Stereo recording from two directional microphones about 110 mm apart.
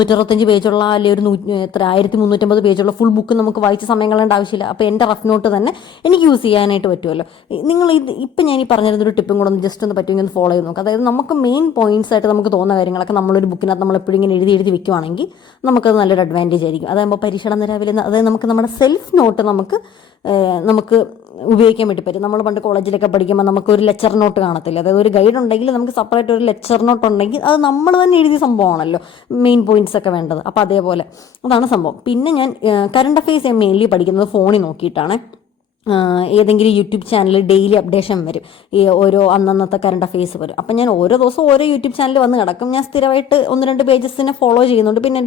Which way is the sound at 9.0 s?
40° left (ahead or behind).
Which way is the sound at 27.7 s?
30° left (ahead or behind).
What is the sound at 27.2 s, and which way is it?
A woman's voice, 50° left (ahead or behind).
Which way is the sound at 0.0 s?
45° left (ahead or behind).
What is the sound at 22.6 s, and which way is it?
A woman's voice, 55° left (ahead or behind).